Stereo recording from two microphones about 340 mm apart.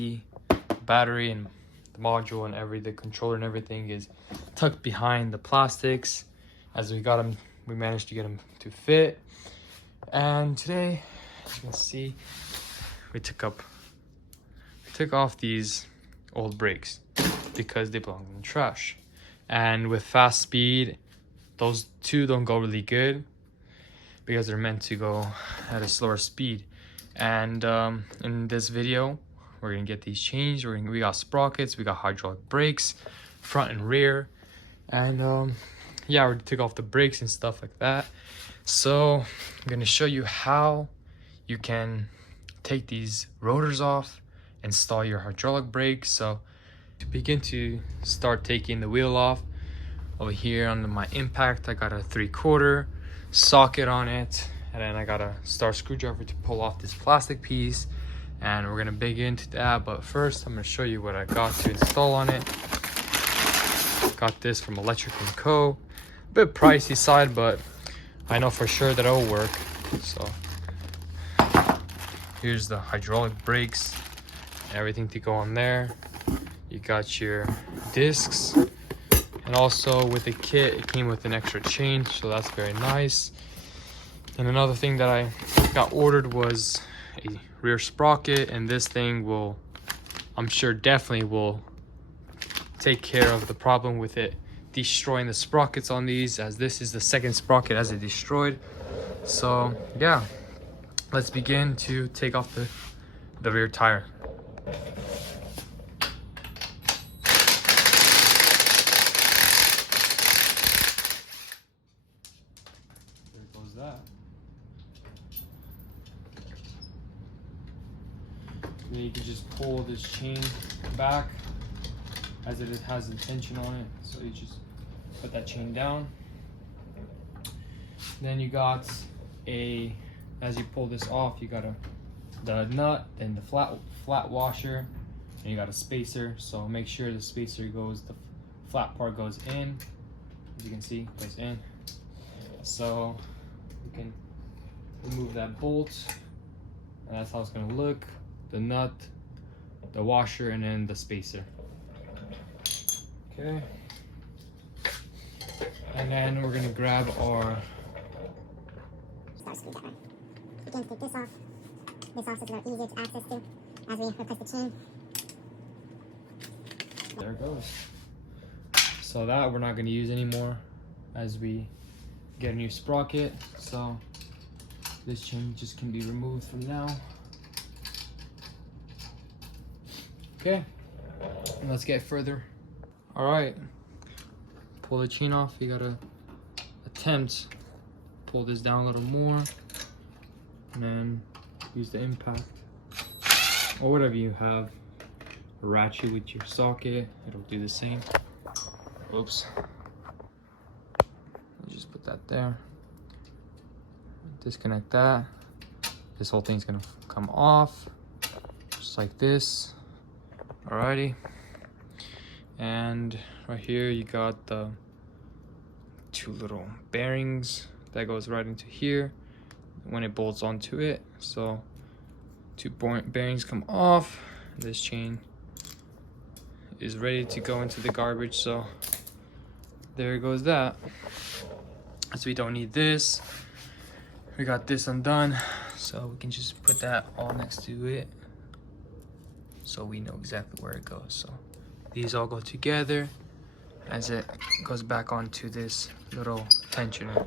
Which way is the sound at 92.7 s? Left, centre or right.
Centre.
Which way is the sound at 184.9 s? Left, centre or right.
Centre.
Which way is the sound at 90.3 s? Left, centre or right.
Centre.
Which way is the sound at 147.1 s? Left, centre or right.
Left.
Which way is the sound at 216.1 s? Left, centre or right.
Centre.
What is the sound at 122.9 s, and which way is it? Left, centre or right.
Speech, centre.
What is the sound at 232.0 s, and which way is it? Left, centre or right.
Speech, centre.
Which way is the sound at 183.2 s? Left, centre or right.
Centre.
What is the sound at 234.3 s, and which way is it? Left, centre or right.
Speech, centre.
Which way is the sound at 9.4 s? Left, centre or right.
Centre.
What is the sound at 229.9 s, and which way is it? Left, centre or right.
Speech, centre.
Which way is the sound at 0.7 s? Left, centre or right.
Centre.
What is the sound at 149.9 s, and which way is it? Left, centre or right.
Speech, left.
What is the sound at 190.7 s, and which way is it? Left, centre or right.
Speech, centre.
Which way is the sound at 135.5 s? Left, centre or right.
Centre.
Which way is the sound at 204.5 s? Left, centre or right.
Centre.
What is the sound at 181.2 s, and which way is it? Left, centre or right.
Speech, left.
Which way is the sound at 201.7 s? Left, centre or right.
Centre.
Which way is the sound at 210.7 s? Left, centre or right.
Centre.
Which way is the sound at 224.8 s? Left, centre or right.
Centre.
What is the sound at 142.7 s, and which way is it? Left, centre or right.
Speech, left.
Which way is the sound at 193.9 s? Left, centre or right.
Centre.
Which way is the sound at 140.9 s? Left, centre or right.
Centre.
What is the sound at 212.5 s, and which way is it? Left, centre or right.
Speech, centre.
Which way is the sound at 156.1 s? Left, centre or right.
Left.